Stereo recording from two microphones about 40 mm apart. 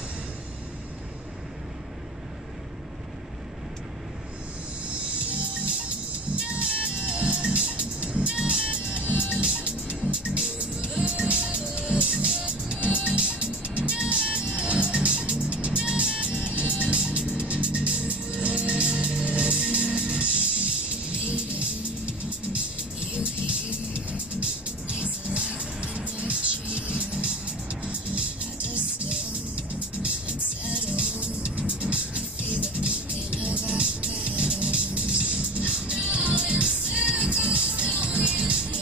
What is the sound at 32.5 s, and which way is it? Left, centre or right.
Music, right.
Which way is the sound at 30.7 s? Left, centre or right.
Right.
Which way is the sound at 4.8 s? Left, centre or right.
Right.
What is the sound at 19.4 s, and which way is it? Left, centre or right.
Music, right.